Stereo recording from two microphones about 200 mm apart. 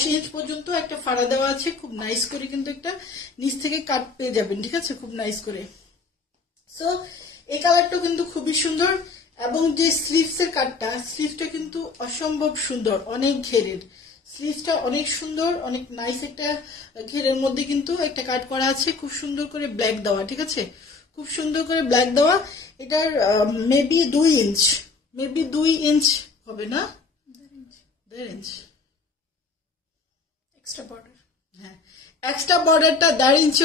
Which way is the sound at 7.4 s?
15° left (ahead or behind).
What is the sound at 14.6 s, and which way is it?
A woman's voice, 15° left (ahead or behind).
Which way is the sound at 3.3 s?
15° left (ahead or behind).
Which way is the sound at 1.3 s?
15° left (ahead or behind).